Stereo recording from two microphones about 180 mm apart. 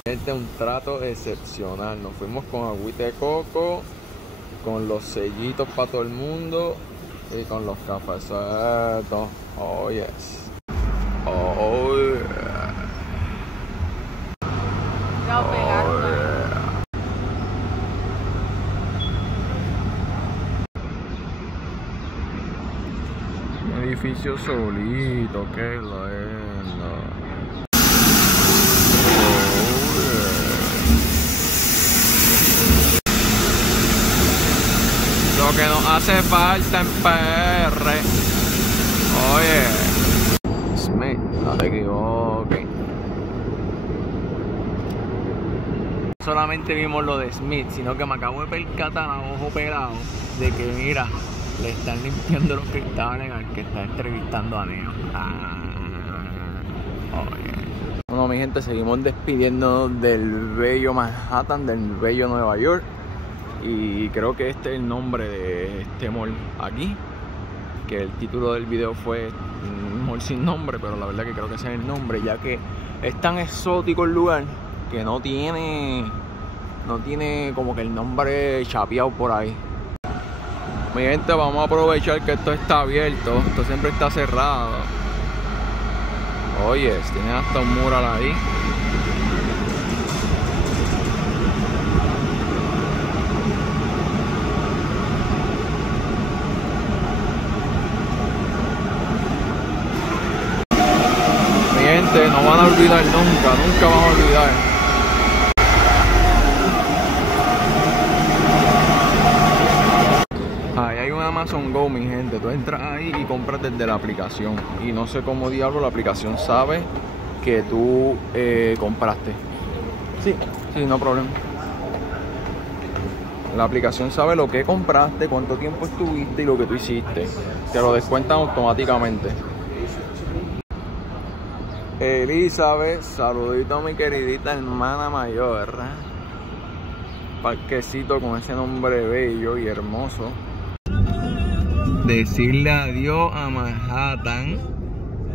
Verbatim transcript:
Gente, un trato excepcional. Nos fuimos con agüita de coco, con los sellitos para todo el mundo y con los cafecitos. Oh yes. Oh yeah. Ya pegaron. Oh, yeah. Un edificio solito, qué lindo. Lo que nos hace falta en P R. Oye, Smith, no te equivoques. Solamente vimos lo de Smith, sino que me acabo de percatar a ojo pelado de que, mira, le están limpiando los cristales al que está entrevistando a Neo. Ah, oye. Bueno, mi gente, seguimos despidiéndonos del bello Manhattan, del bello Nueva York. Y creo que este es el nombre de este mall aquí, que el título del video fue un mall sin nombre, pero la verdad que creo que ese es el nombre, ya que es tan exótico el lugar que no tiene no tiene como que el nombre chapeado por ahí. Mi gente, vamos a aprovechar que esto está abierto, esto siempre está cerrado. Oye, tienen hasta un mural ahí. No van a olvidar nunca, nunca van a olvidar. Ahí hay un Amazon Go, mi gente. Tú entras ahí y compras desde la aplicación. Y no sé cómo diablo la aplicación sabe que tú eh, compraste. Sí, sí, no problema. La aplicación sabe lo que compraste, cuánto tiempo estuviste y lo que tú hiciste. Te lo descuentan automáticamente. Elizabeth, saludito a mi queridita hermana mayor. Parquecito con ese nombre bello y hermoso. Decirle adiós a Manhattan.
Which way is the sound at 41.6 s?
5° left (ahead or behind).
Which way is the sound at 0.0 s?
15° left (ahead or behind).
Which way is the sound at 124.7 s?
15° left (ahead or behind).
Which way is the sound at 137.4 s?
10° left (ahead or behind).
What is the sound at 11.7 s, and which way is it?
Speech, 10° left (ahead or behind).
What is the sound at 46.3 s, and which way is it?
Speech, 10° right (ahead or behind).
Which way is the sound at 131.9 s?
15° left (ahead or behind).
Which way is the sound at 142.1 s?
5° right (ahead or behind).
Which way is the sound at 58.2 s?
25° left (ahead or behind).